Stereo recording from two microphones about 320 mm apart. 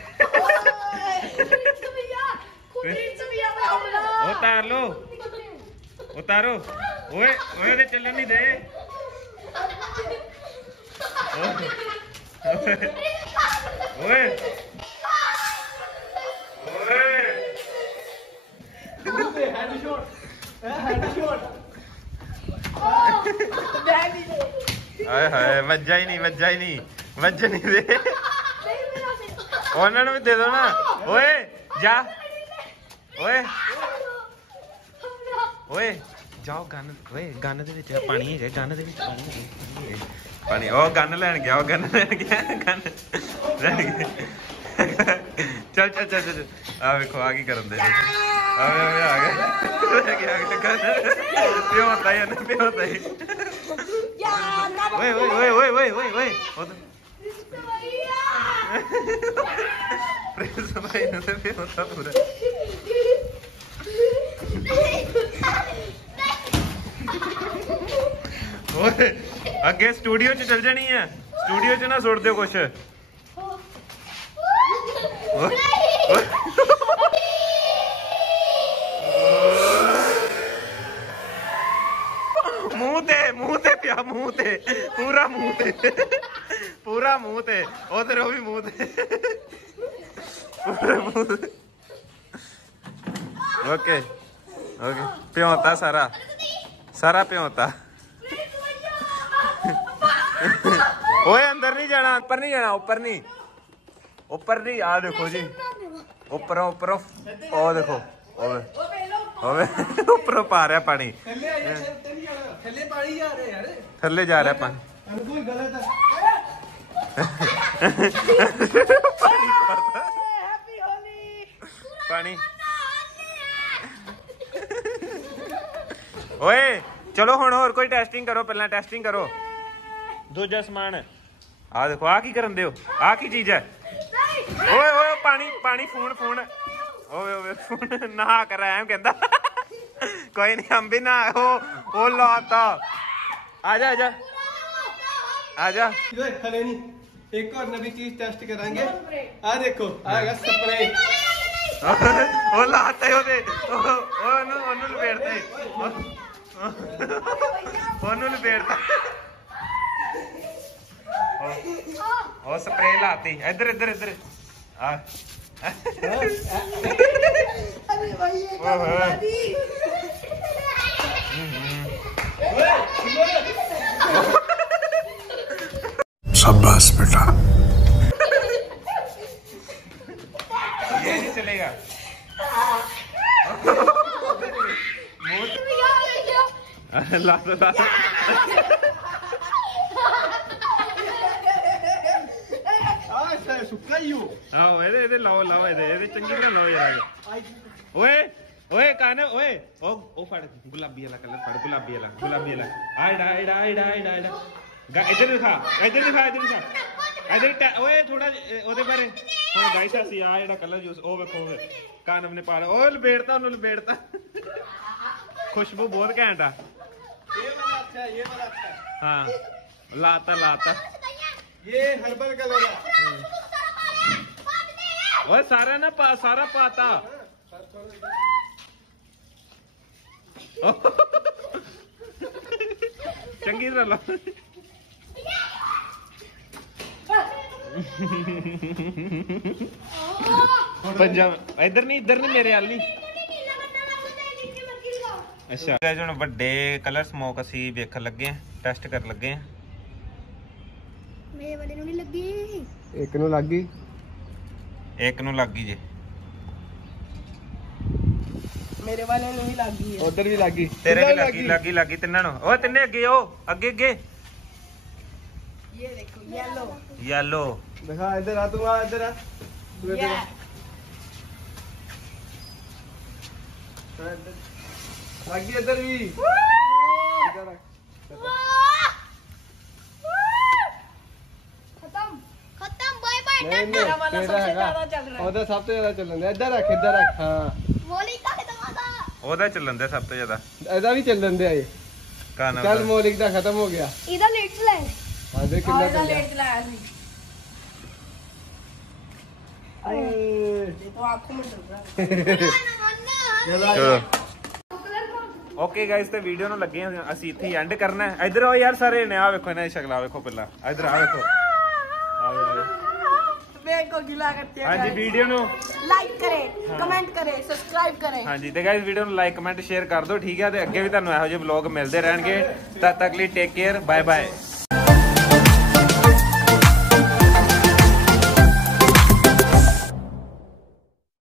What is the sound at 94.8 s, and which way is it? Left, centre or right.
A man's voice, centre.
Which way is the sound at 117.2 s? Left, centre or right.
Centre.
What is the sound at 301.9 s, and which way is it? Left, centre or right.
Speech, centre.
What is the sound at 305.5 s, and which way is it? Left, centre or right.
Speech, centre.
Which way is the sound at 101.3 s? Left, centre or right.
Centre.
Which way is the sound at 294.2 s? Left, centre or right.
Left.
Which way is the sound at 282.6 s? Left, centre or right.
Centre.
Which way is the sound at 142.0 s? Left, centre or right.
Centre.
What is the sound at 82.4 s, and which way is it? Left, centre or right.
Speech, centre.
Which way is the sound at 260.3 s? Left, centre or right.
Left.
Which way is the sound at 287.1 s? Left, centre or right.
Centre.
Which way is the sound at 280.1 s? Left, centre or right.
Centre.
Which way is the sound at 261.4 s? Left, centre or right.
Centre.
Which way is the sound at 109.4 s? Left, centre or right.
Centre.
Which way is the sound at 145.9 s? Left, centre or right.
Left.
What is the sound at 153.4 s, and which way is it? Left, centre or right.
Speech, centre.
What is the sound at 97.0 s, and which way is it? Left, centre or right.
A man's voice, centre.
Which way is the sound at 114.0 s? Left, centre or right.
Centre.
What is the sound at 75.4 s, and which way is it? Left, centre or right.
A child's voice, centre.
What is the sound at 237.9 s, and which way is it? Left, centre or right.
Speech, left.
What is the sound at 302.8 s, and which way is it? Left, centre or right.
Child singing, centre.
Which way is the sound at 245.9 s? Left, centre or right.
Centre.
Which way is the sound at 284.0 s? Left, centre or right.
Centre.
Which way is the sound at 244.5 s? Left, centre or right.
Centre.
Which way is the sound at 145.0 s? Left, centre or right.
Left.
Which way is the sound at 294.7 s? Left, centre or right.
Centre.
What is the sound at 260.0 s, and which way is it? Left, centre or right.
Speech, left.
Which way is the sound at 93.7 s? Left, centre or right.
Centre.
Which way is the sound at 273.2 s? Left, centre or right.
Centre.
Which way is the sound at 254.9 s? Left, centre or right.
Centre.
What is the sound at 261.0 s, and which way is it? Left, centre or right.
Speech, left.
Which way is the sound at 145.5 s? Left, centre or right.
Centre.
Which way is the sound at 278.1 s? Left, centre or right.
Centre.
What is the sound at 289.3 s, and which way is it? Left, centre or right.
Speech, centre.